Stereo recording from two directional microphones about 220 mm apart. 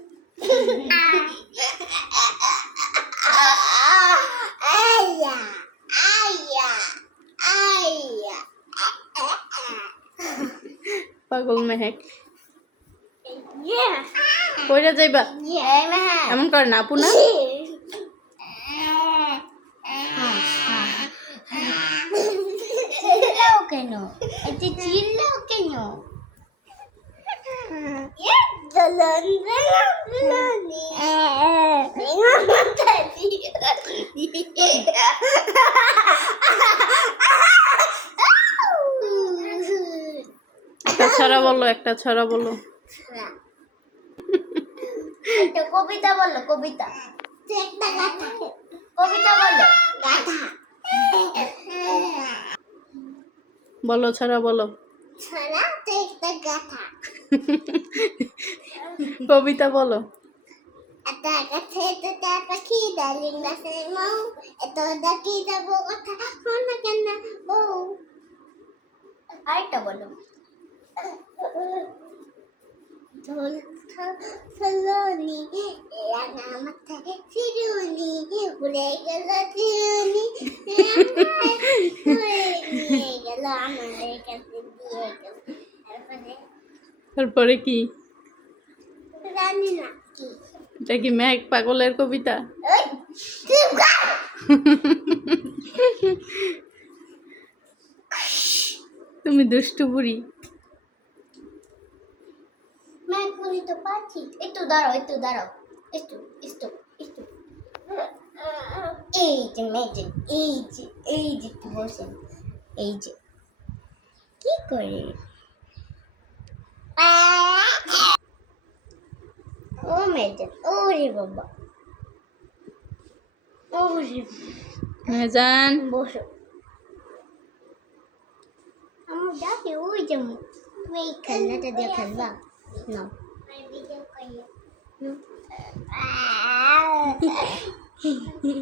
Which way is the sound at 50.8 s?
40° left (ahead or behind).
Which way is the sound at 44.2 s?
5° left (ahead or behind).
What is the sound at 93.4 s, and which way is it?
Laughter, 15° right (ahead or behind).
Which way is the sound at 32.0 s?
15° left (ahead or behind).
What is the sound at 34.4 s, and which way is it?
Speech, 15° right (ahead or behind).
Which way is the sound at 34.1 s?
40° right (ahead or behind).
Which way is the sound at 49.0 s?
40° left (ahead or behind).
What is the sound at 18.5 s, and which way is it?
Baby cry, 40° left (ahead or behind).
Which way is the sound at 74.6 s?
10° right (ahead or behind).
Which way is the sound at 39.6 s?
15° right (ahead or behind).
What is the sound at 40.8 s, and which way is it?
A child's voice, 15° right (ahead or behind).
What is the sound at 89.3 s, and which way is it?
A child's voice, 15° right (ahead or behind).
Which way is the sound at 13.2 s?
15° right (ahead or behind).